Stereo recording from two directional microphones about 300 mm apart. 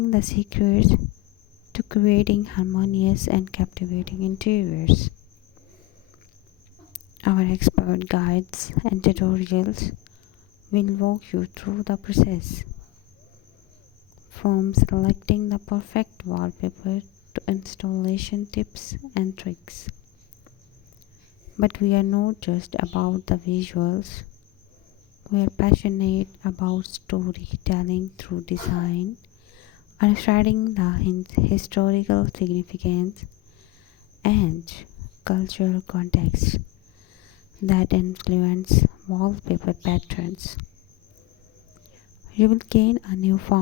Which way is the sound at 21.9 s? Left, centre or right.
Left.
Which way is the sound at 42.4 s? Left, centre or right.
Left.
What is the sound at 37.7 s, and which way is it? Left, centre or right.
Speech, left.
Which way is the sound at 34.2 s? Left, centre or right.
Left.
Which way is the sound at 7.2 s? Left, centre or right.
Left.